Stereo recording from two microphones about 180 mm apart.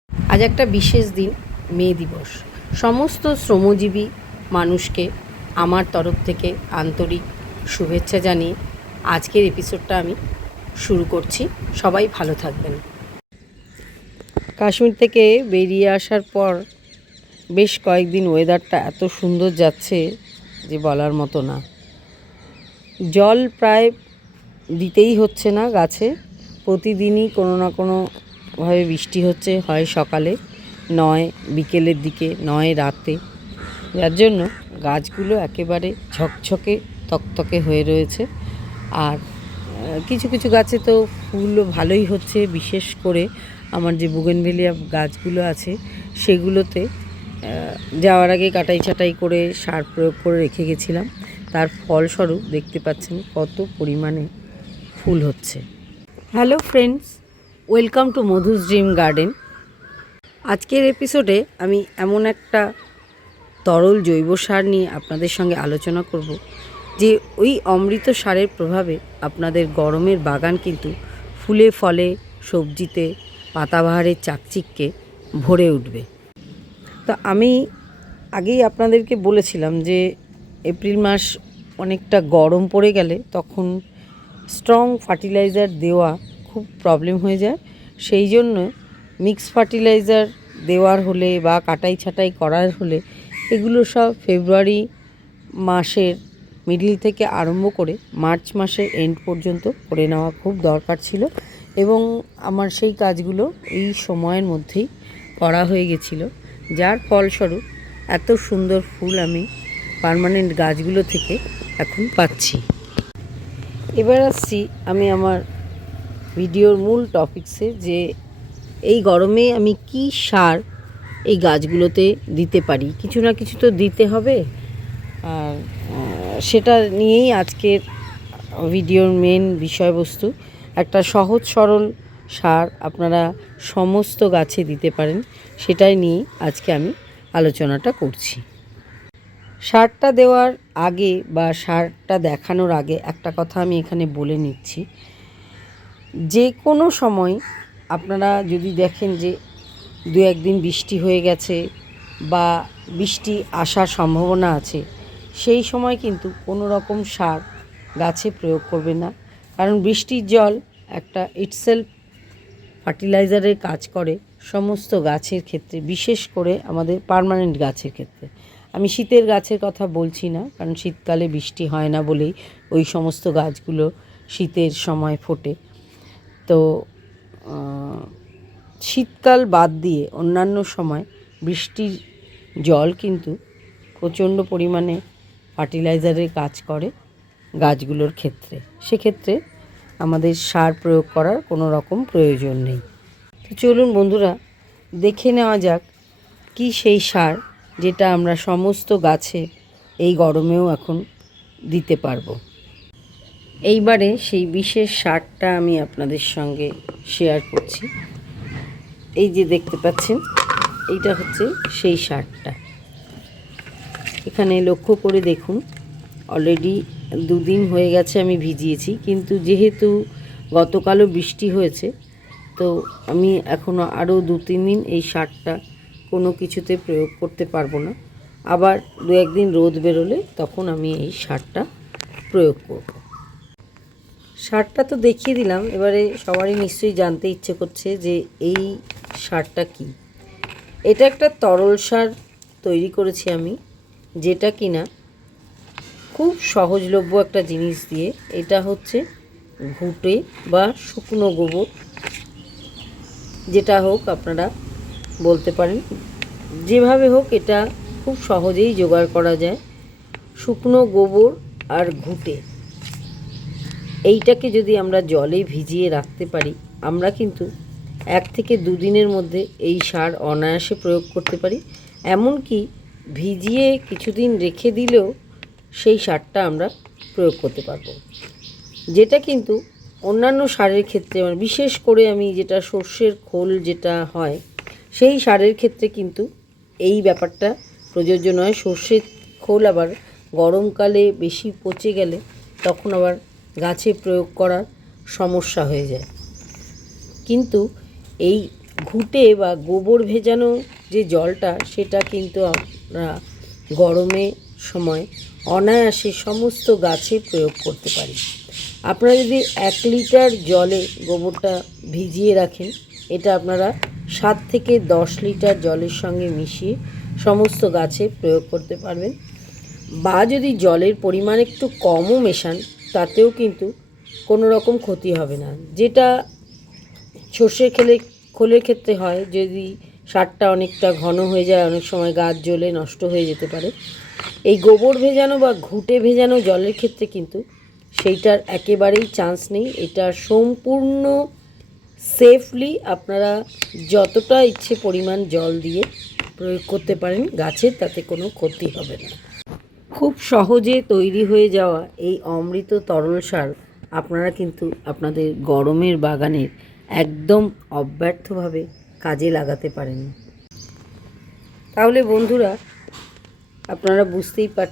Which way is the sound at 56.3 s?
10° left (ahead or behind).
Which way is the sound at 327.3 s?
5° left (ahead or behind).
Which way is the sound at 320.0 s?
5° left (ahead or behind).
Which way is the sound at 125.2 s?
Centre (ahead or behind).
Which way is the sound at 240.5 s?
Centre (ahead or behind).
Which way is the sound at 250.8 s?
5° left (ahead or behind).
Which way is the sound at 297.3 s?
Centre (ahead or behind).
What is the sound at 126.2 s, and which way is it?
Speech, centre (ahead or behind).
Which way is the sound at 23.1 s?
10° right (ahead or behind).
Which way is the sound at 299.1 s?
Centre (ahead or behind).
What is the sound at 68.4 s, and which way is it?
Speech, centre (ahead or behind).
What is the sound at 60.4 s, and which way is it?
Speech, 5° left (ahead or behind).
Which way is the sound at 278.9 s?
5° left (ahead or behind).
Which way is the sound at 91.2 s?
5° left (ahead or behind).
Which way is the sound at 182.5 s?
Centre (ahead or behind).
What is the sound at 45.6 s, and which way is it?
Speech, 15° left (ahead or behind).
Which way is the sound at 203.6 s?
5° left (ahead or behind).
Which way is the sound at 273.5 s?
Centre (ahead or behind).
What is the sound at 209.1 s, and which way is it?
Speech, 5° left (ahead or behind).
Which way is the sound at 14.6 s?
Centre (ahead or behind).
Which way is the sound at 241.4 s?
Centre (ahead or behind).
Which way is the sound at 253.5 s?
Centre (ahead or behind).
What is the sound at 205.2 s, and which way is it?
Speech, 10° left (ahead or behind).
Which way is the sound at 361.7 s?
5° left (ahead or behind).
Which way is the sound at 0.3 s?
5° left (ahead or behind).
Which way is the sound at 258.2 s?
Centre (ahead or behind).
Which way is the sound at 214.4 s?
5° left (ahead or behind).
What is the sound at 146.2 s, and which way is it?
Speech, centre (ahead or behind).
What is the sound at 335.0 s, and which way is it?
Speech, 5° left (ahead or behind).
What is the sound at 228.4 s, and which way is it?
A woman's voice, 5° left (ahead or behind).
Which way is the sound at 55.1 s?
Centre (ahead or behind).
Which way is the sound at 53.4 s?
20° right (ahead or behind).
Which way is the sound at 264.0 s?
5° left (ahead or behind).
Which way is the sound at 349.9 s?
Centre (ahead or behind).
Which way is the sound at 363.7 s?
5° left (ahead or behind).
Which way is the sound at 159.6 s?
Centre (ahead or behind).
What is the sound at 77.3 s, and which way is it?
Speech, 10° right (ahead or behind).